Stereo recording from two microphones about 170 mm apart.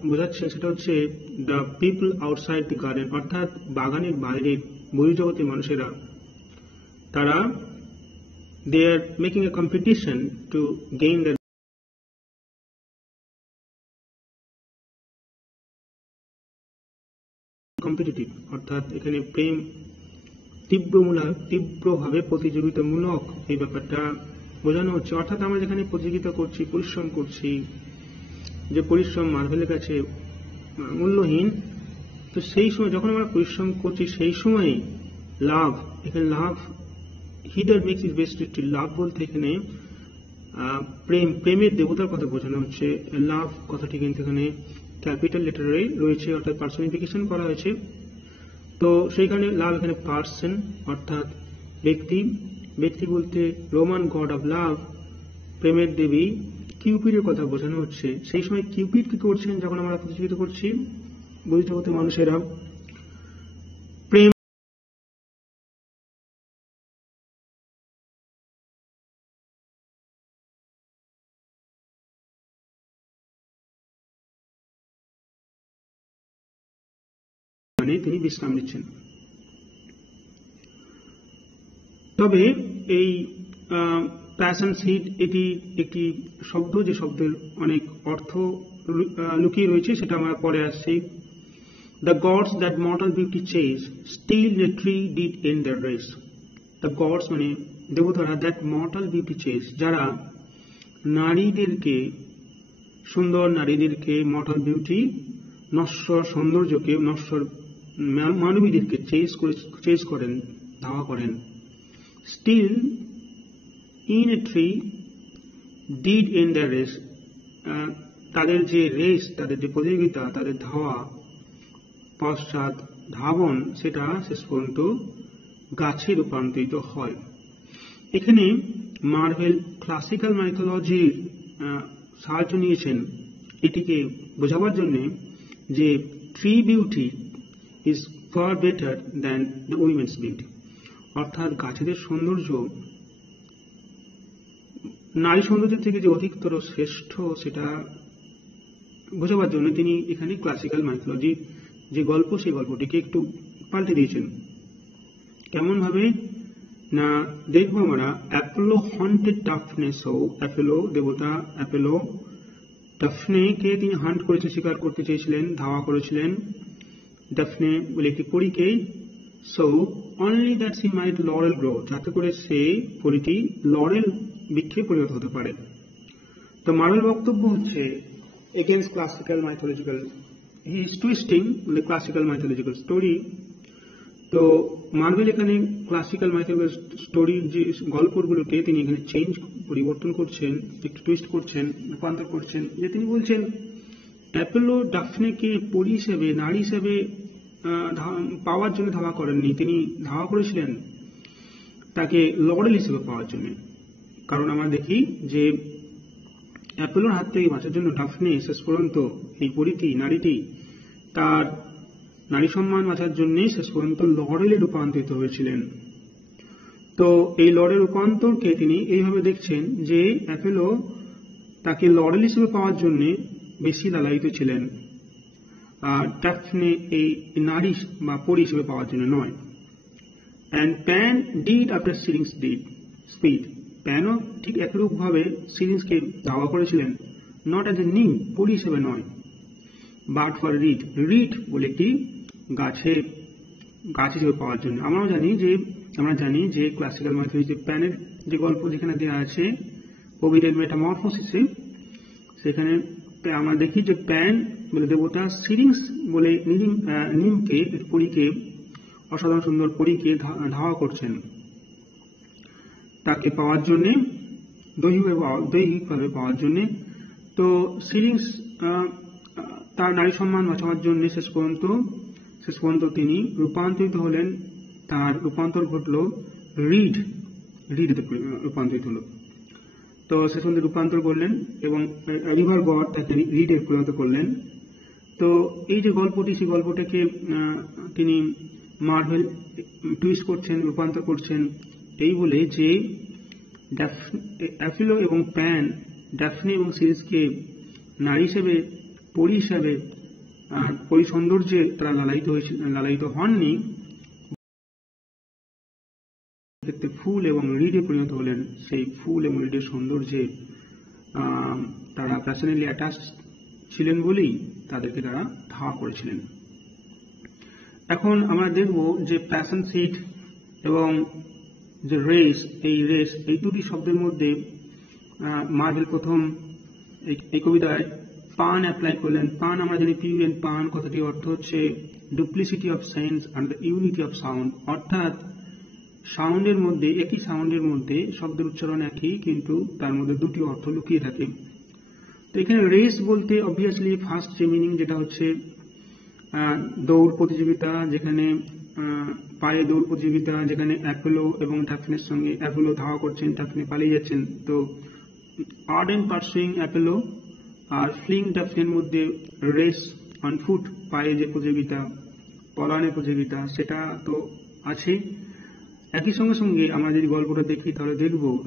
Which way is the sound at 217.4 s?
5° left (ahead or behind).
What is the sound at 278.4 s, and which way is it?
A man's voice, 5° left (ahead or behind).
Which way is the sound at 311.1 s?
15° left (ahead or behind).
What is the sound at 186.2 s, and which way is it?
A man's voice, centre (ahead or behind).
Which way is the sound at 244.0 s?
10° left (ahead or behind).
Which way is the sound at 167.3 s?
5° left (ahead or behind).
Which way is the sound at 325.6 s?
15° left (ahead or behind).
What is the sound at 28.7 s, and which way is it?
A man's voice, centre (ahead or behind).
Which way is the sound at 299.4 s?
15° left (ahead or behind).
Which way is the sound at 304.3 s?
Centre (ahead or behind).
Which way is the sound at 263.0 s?
15° left (ahead or behind).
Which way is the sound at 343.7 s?
Centre (ahead or behind).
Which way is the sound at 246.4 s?
10° left (ahead or behind).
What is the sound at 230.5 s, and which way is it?
A man's voice, 10° left (ahead or behind).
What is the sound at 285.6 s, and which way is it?
Music, 10° left (ahead or behind).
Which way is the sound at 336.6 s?
10° left (ahead or behind).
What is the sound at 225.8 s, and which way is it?
A man's voice, 5° left (ahead or behind).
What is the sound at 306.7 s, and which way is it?
A man's voice, 10° left (ahead or behind).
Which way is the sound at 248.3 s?
10° left (ahead or behind).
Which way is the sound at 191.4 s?
10° left (ahead or behind).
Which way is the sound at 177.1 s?
15° left (ahead or behind).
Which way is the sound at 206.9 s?
5° left (ahead or behind).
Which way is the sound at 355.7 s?
10° left (ahead or behind).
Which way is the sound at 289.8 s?
10° left (ahead or behind).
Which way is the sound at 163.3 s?
Centre (ahead or behind).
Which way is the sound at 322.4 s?
10° left (ahead or behind).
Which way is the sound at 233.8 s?
10° left (ahead or behind).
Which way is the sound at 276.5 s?
10° left (ahead or behind).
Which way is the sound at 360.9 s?
10° left (ahead or behind).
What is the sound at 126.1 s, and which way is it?
A man's voice, centre (ahead or behind).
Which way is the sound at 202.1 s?
Centre (ahead or behind).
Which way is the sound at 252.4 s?
15° left (ahead or behind).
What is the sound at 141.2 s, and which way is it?
A man's voice, 10° left (ahead or behind).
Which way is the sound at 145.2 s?
10° left (ahead or behind).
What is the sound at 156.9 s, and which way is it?
A man's voice, 10° left (ahead or behind).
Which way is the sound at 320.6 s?
15° left (ahead or behind).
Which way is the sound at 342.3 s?
10° left (ahead or behind).